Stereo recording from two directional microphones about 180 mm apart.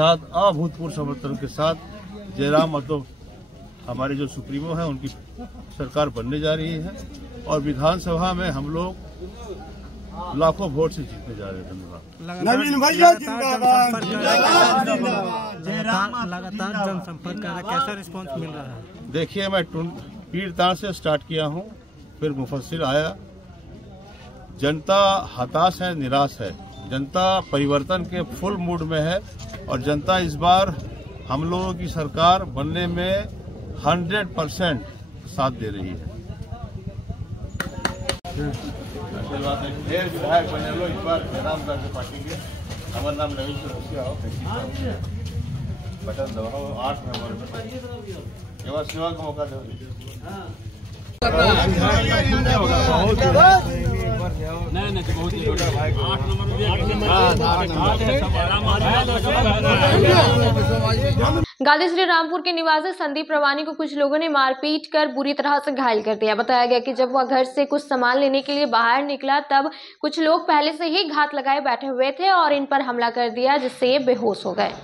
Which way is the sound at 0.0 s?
10° right (ahead or behind).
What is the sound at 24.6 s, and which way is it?
Speech, 5° right (ahead or behind).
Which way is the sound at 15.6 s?
10° right (ahead or behind).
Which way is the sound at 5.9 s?
5° right (ahead or behind).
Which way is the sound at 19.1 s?
5° right (ahead or behind).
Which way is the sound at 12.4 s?
40° left (ahead or behind).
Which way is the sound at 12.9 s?
15° left (ahead or behind).